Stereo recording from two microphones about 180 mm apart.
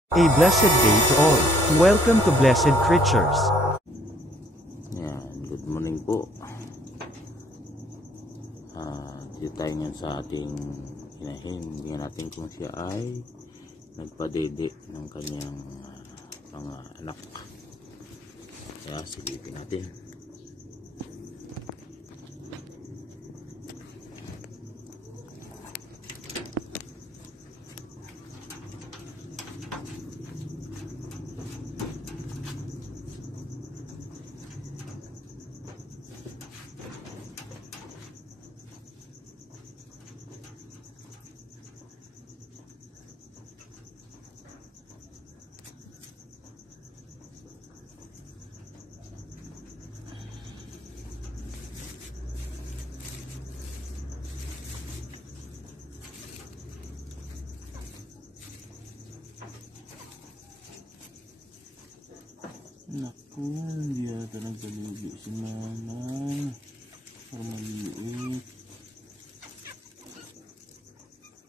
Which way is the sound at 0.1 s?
Centre (ahead or behind).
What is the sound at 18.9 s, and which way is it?
Speech, 25° left (ahead or behind).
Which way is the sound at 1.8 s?
Centre (ahead or behind).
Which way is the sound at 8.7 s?
20° left (ahead or behind).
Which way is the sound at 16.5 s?
25° left (ahead or behind).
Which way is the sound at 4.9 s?
15° left (ahead or behind).